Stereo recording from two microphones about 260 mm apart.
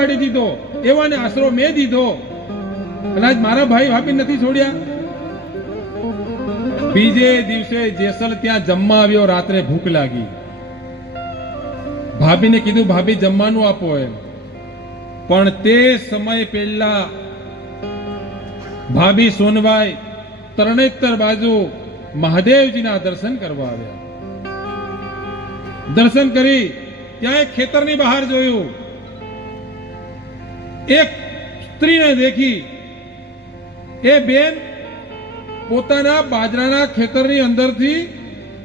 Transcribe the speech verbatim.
દીધો, એવાને આશરો મેં દીધો, અને આજ મારા ભાઈ ભાભી નથી છોડ્યા. બીજે દિવસે જેસલ ત્યાં જમવા આવ્યો, રાત્રે ભૂખ લાગી. ભાભીને કીધું ભાભી જમવાનું આપો એમ, પણ તે સમય પહેલા ભાભી સોનભાઈ તરણેતર બાજુ મહાદેવજીના દર્શન કરવા આવ્યા. દર્શન કરી ત્યાં એક ખેતરની બહાર જોયું, એક સ્ત્રીને દેખી. એ બેન પોતાના બાજરાના ખેતરની અંદરથી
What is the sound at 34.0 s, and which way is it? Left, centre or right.
A man's voice, left.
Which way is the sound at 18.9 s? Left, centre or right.
Left.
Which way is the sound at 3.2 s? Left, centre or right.
Left.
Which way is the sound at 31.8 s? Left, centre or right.
Left.